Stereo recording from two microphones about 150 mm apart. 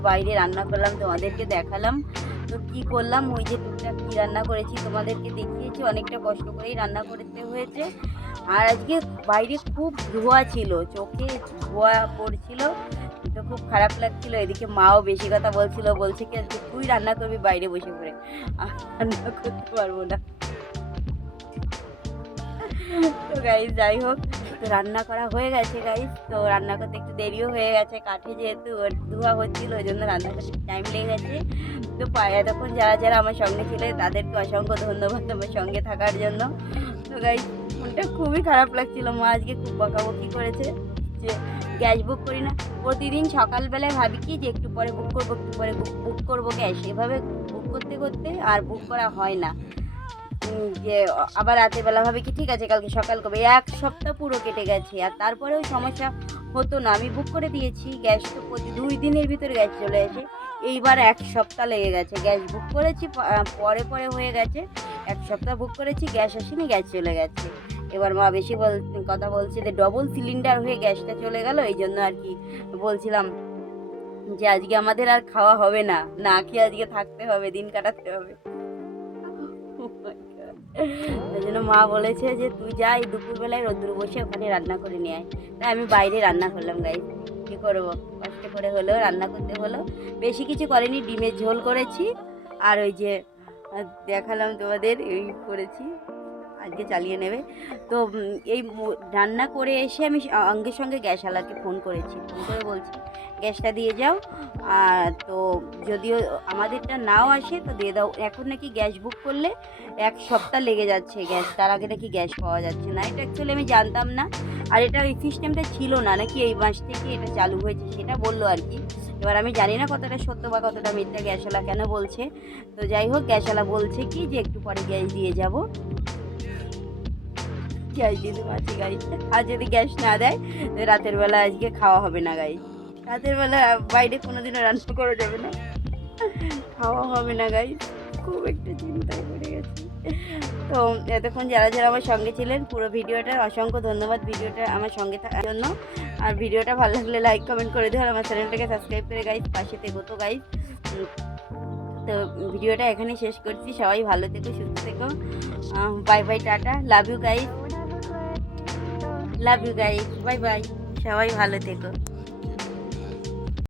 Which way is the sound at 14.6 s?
35° right (ahead or behind).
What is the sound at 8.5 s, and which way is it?
Speech, 35° right (ahead or behind).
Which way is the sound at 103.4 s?
35° right (ahead or behind).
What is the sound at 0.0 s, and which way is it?
Speech, 30° right (ahead or behind).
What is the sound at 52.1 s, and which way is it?
Speech, 30° right (ahead or behind).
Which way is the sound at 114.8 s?
55° right (ahead or behind).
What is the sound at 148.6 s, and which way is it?
Speech, 35° right (ahead or behind).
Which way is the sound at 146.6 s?
30° right (ahead or behind).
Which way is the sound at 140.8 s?
30° right (ahead or behind).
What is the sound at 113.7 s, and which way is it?
A woman's voice, 40° right (ahead or behind).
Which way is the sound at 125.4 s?
30° right (ahead or behind).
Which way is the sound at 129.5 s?
35° right (ahead or behind).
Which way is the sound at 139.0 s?
Centre (ahead or behind).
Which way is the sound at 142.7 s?
50° right (ahead or behind).